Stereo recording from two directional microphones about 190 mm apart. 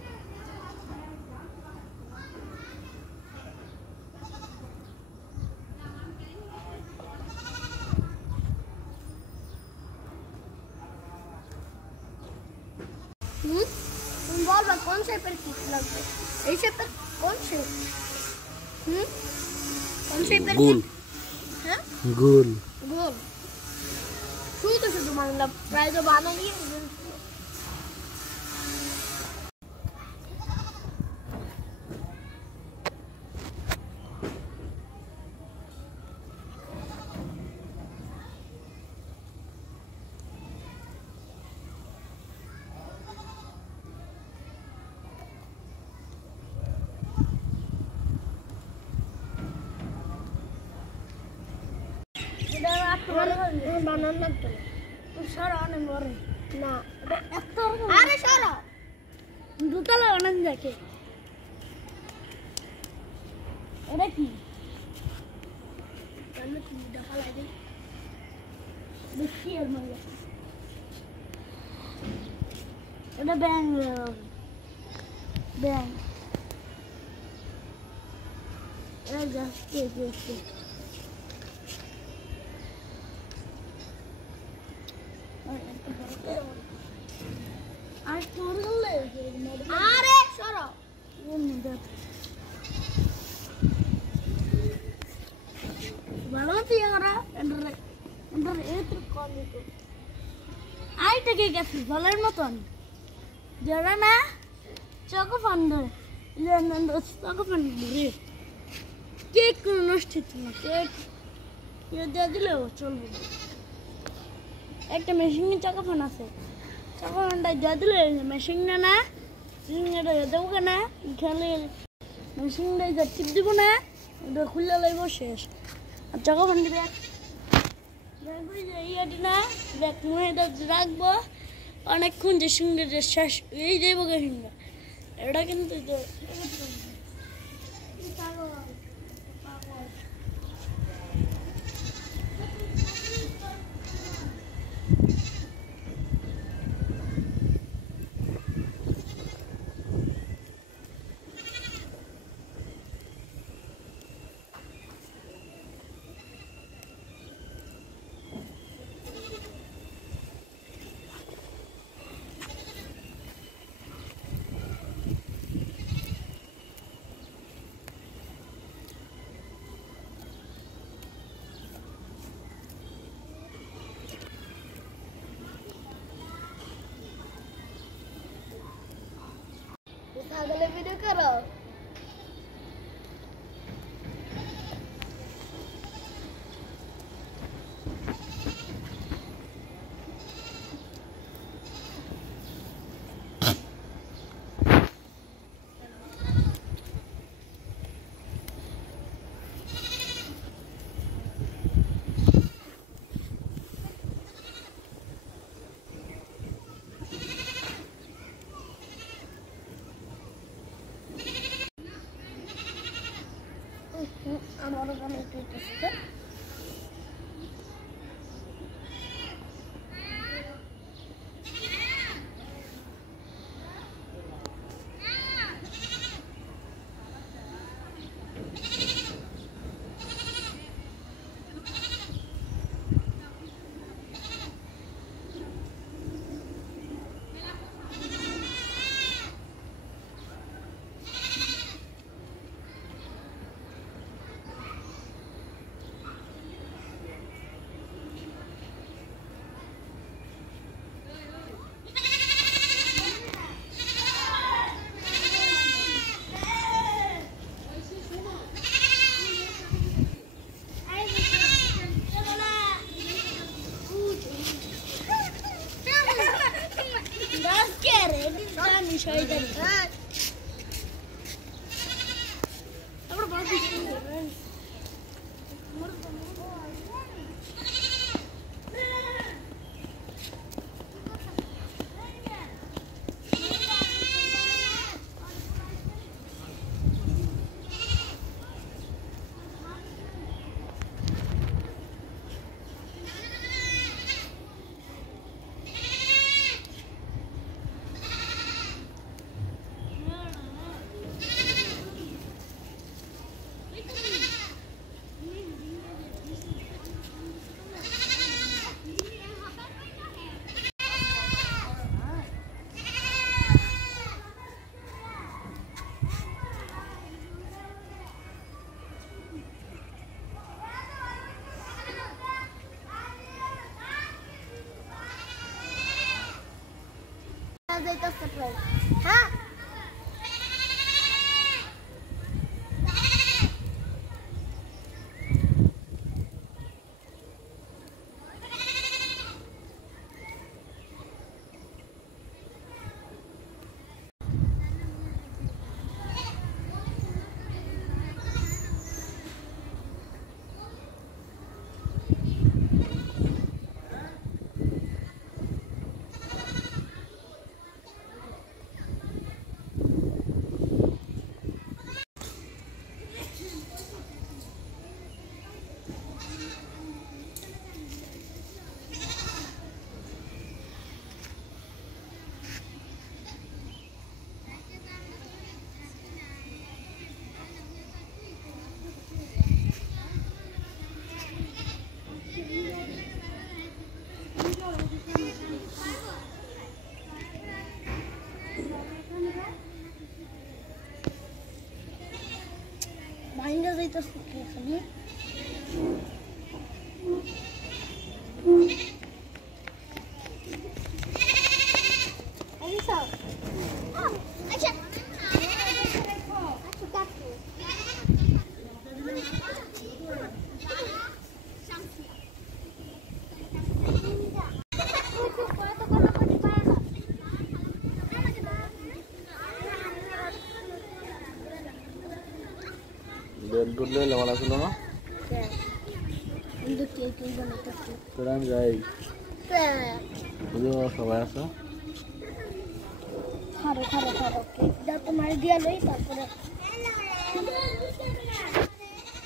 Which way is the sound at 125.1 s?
35° right (ahead or behind).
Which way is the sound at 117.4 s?
45° right (ahead or behind).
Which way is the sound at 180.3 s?
50° right (ahead or behind).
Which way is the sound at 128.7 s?
30° left (ahead or behind).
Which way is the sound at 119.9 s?
35° right (ahead or behind).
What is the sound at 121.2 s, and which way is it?
Speech, 5° right (ahead or behind).